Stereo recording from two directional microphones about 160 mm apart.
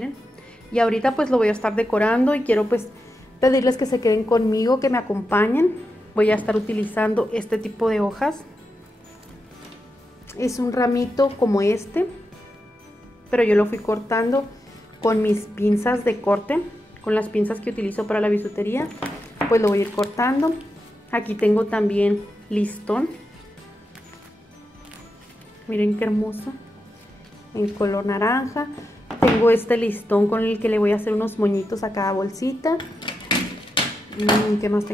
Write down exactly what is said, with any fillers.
Y ahorita pues lo voy a estar decorando y quiero pues pedirles que se queden conmigo, que me acompañen. Voy a estar utilizando este tipo de hojas. Es un ramito como este, pero yo lo fui cortando con mis pinzas de corte, con las pinzas que utilizo para la bisutería. Pues lo voy a ir cortando. Aquí tengo también listón. Miren qué hermoso, en color naranja. Tengo este listón con el que le voy a hacer unos moñitos a cada bolsita. ¿Qué más tengo?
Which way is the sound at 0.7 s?
5° left (ahead or behind).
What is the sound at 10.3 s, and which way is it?
A woman's voice, 20° left (ahead or behind).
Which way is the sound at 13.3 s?
10° left (ahead or behind).